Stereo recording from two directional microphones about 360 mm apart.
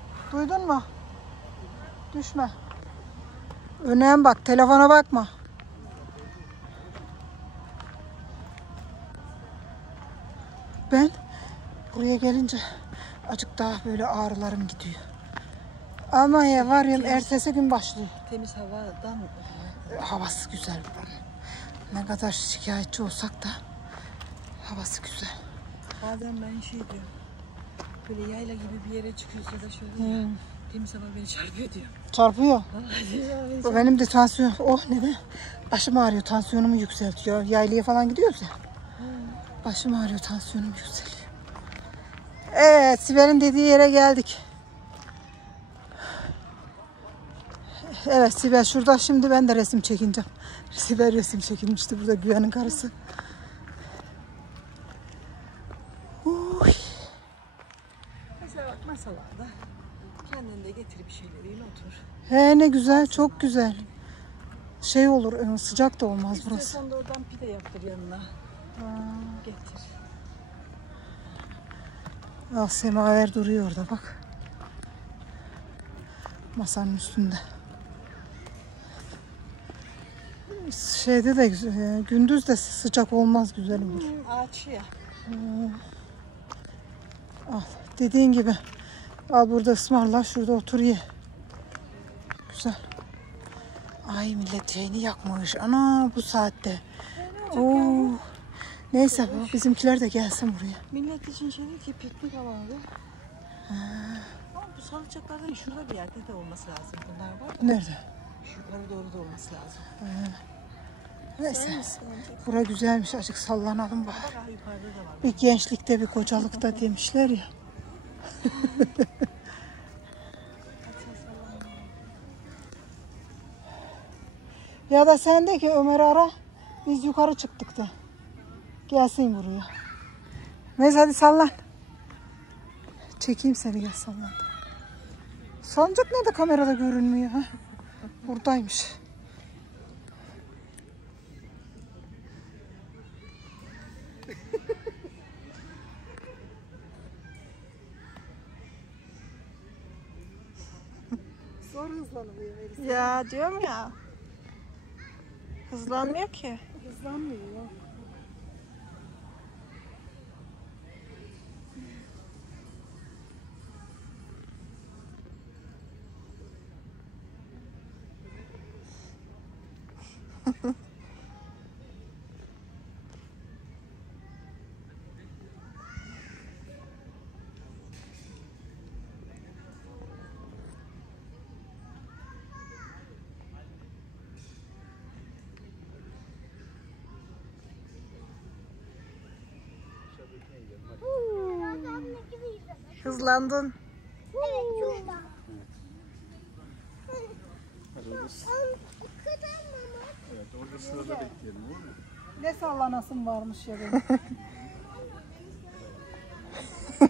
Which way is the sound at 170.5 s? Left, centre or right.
Centre.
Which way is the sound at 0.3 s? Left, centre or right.
Centre.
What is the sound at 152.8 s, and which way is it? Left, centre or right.
Speech, centre.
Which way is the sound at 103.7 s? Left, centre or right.
Centre.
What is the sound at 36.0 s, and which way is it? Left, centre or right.
Speech, centre.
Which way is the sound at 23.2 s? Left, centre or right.
Centre.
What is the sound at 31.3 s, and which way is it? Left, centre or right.
Speech, right.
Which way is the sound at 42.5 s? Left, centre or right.
Centre.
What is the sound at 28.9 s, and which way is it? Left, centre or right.
Speech, right.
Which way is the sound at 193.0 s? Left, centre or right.
Centre.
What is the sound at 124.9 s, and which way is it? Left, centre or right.
A woman's voice, centre.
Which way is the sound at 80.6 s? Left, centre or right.
Centre.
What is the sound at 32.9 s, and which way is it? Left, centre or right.
Speech, right.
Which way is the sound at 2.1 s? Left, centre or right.
Centre.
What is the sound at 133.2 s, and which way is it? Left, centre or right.
Speech, centre.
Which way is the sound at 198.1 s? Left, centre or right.
Left.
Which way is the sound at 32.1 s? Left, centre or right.
Centre.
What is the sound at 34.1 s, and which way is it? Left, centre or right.
Speech, centre.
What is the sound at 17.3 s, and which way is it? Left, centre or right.
Speech, centre.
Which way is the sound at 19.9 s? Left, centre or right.
Centre.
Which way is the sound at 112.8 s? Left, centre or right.
Centre.